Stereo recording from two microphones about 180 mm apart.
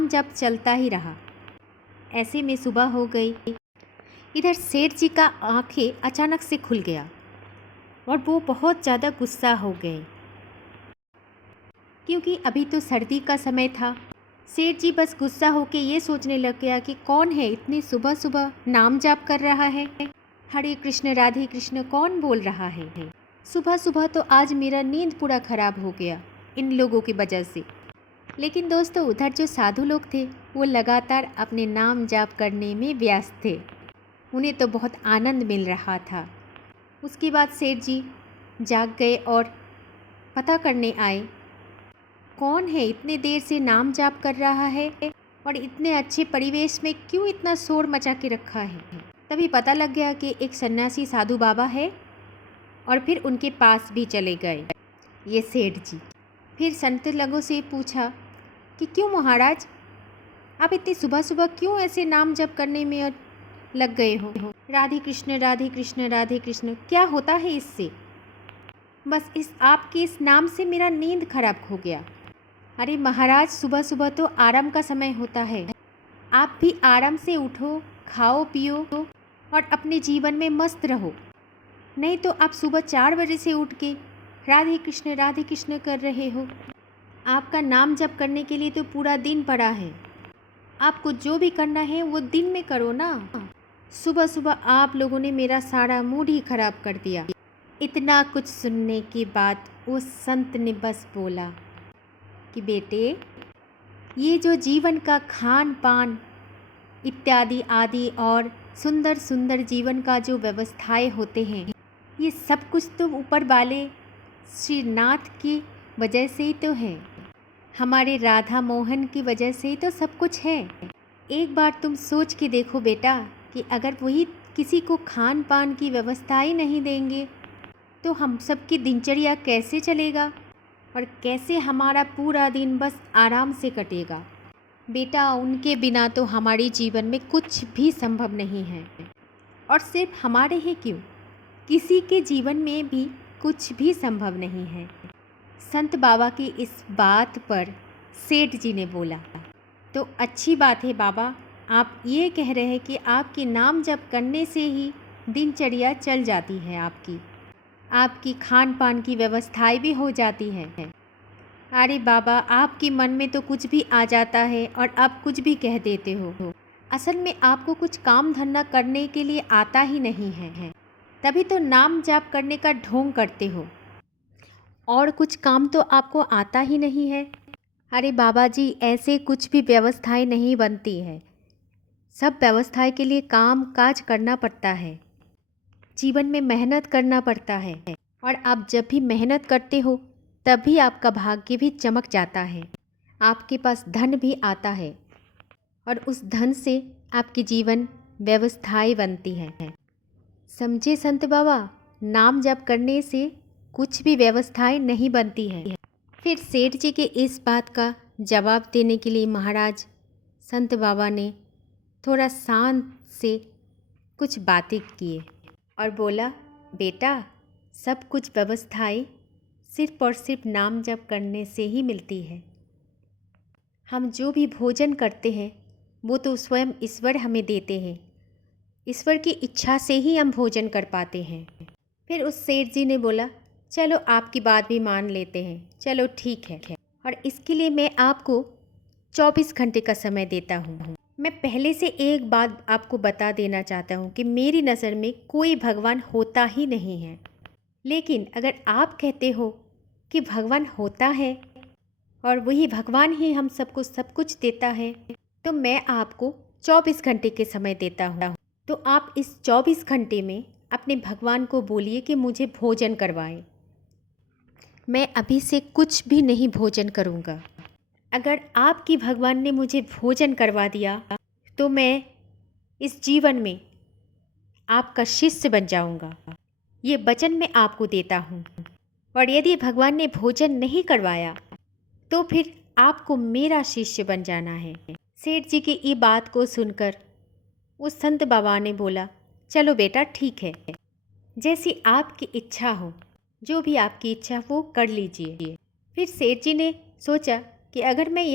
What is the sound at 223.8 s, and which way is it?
A woman's voice, 30° left (ahead or behind).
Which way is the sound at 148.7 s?
35° left (ahead or behind).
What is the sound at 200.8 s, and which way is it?
A woman's voice, 40° left (ahead or behind).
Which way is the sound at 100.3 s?
30° left (ahead or behind).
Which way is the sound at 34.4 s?
40° left (ahead or behind).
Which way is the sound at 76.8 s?
40° left (ahead or behind).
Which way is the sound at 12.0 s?
30° left (ahead or behind).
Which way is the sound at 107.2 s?
30° left (ahead or behind).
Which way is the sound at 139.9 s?
30° left (ahead or behind).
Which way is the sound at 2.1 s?
35° left (ahead or behind).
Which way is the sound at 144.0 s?
35° left (ahead or behind).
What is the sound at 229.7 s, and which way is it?
A woman's voice, 45° left (ahead or behind).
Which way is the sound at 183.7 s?
45° left (ahead or behind).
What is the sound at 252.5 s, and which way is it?
A woman's voice, 30° left (ahead or behind).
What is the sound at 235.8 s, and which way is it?
A woman's voice, 35° left (ahead or behind).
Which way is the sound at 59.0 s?
40° left (ahead or behind).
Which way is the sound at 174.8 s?
45° left (ahead or behind).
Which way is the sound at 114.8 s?
40° left (ahead or behind).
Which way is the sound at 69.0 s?
35° left (ahead or behind).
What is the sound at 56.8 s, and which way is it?
A woman's voice, 40° left (ahead or behind).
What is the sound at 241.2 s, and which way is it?
A woman's voice, 30° left (ahead or behind).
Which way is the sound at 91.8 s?
30° left (ahead or behind).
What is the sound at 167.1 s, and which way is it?
A woman's voice, 40° left (ahead or behind).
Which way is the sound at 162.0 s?
40° left (ahead or behind).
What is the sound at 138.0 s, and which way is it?
A woman's voice, 40° left (ahead or behind).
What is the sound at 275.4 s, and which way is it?
A woman's voice, 30° left (ahead or behind).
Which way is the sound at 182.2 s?
45° left (ahead or behind).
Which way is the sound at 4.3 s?
45° left (ahead or behind).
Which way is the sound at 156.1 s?
30° left (ahead or behind).